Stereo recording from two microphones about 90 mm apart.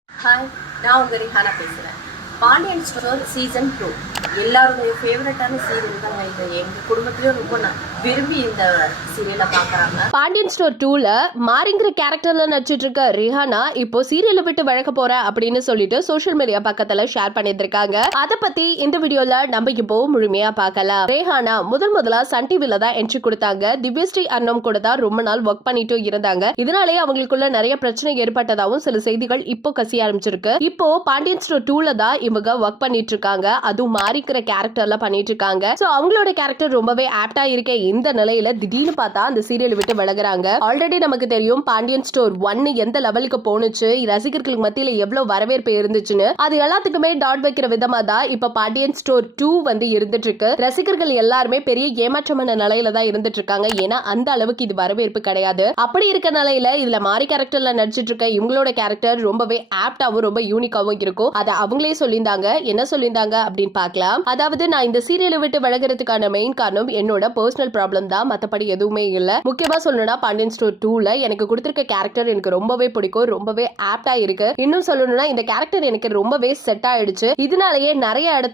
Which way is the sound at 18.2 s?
35° right (ahead or behind).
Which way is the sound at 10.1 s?
45° right (ahead or behind).